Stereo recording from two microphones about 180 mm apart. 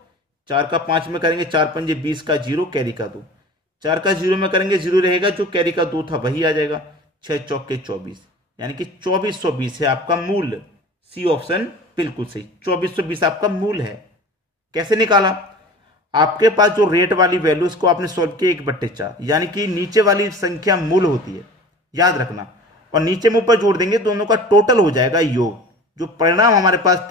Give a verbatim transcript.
चार का पाँच में करेंगे, चार पंजे बीस का जीरो, कैरी का दो, चार का जीरो में करेंगे जीरो रहेगा, जो कैरी का दो था वही आ जाएगा, छः चौके चौबीस, यानी कि चौबीस सौ बीस है आपका मूल। सी ऑप्शन बिल्कुल सही, चौबीस सौ बीस आपका मूल है। कैसे निकाला? आपके पास जो रेट वाली वैल्यू उसको आपने सोल्व किया एक बट्टे चार, यानी कि नीचे वाली संख्या मूल होती है, याद रखना, और नीचे में ऊपर जोड़ देंगे, दोनों का टोटल हो जाएगा योग। जो परिणाम हमारे पास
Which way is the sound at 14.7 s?
25° right (ahead or behind).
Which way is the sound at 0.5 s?
25° right (ahead or behind).